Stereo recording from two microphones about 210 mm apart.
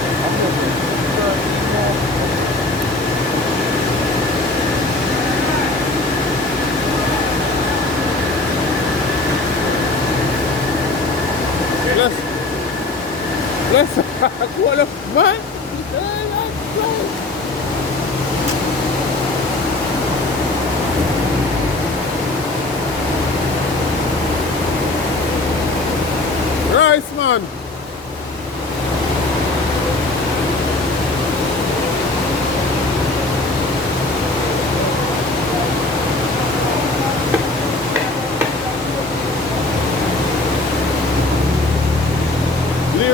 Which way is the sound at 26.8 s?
70° left (ahead or behind).